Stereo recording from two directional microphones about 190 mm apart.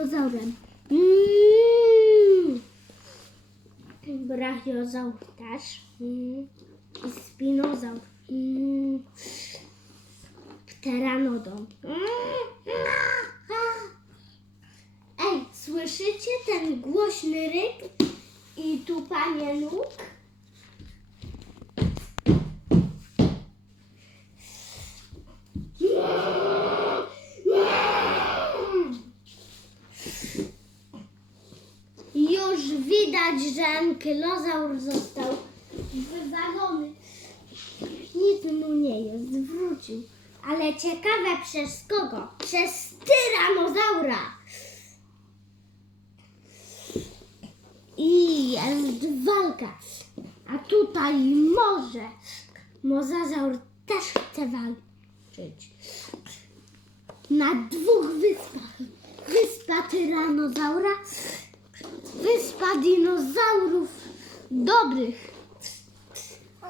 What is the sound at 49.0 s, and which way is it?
A child's voice, 25° right (ahead or behind).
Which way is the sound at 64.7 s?
5° right (ahead or behind).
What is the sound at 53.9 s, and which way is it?
A child's voice, 15° left (ahead or behind).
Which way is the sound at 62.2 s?
Centre (ahead or behind).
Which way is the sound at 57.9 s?
35° right (ahead or behind).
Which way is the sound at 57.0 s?
20° right (ahead or behind).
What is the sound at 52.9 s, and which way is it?
Speech, centre (ahead or behind).